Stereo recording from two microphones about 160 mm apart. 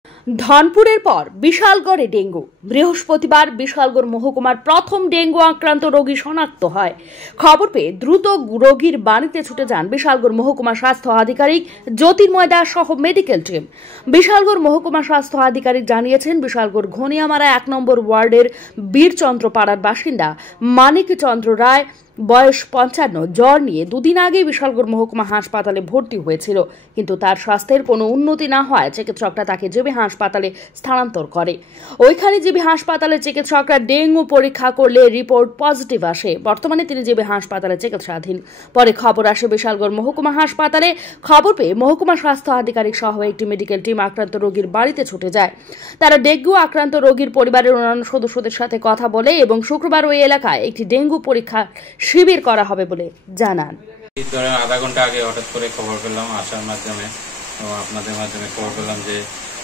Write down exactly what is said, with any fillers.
ধনপুরের পর বিশালগড়ে ডেঙ্গু। বৃহস্পতিবার বিশালগড় মহকুমার প্রথম ডেঙ্গু আক্রান্ত রোগী শনাক্ত হয়। খবর পেয়ে দ্রুত রোগীর বাড়িতে ছুটে যান বিশালগড় মহকুমা স্বাস্থ্য আধিকারিক জ্যোতির্ময় দাস সহ মেডিকেল টিম। বিশালগড় মহকুমা স্বাস্থ্য আধিকারিক জানিয়েছেন, বিশালগড় ঘনিয়ামারা এক নম্বর ওয়ার্ডের বীরচন্দ্র পাড়ার বাসিন্দা মানিক চন্দ্র রায় বয়স পঞ্চান্ন জ্বর নিয়ে দুদিন আগে বিশালগড় মহকুমা হাসপাতালে ভর্তি হয়েছিল, কিন্তু তার স্বাস্থ্যের কোনো উন্নতি না হয় চিকিৎসকরা তাকে জিবি হাসপাতালে স্থানান্তর করে। ওইখানে জিবি হাসপাতালে চিকিৎসকরা ডেঙ্গু পরীক্ষা করলে রিপোর্ট পজিটিভ আসে। বর্তমানে তিনি জিবি হাসপাতালে চিকিৎসাধীন। পরে খবর আসে বিশালগড় মহকুমা হাসপাতালে। খবর পেয়ে মহকুমা স্বাস্থ্য আধিকারিক সহ একটি মেডিকেল টিম আক্রান্ত রোগীর বাড়িতে ছুটে যায়। তারা ডেঙ্গু আক্রান্ত রোগীর পরিবারের অন্যান্য সদস্যদের সাথে কথা বলে এবং শুক্রবার ওই এলাকায় একটি ডেঙ্গু পরীক্ষা শিবির করা হবে বলে জানান। আধা ঘন্টা আগে হঠাৎ করে খবর পেলাম, আসার মাধ্যমে আপনাদের মাধ্যমে খবর পেলাম যে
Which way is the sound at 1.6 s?
10° left (ahead or behind).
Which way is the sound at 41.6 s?
35° right (ahead or behind).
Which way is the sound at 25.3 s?
15° left (ahead or behind).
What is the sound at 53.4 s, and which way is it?
A woman's voice, 20° left (ahead or behind).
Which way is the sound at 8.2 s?
45° right (ahead or behind).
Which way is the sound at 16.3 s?
60° right (ahead or behind).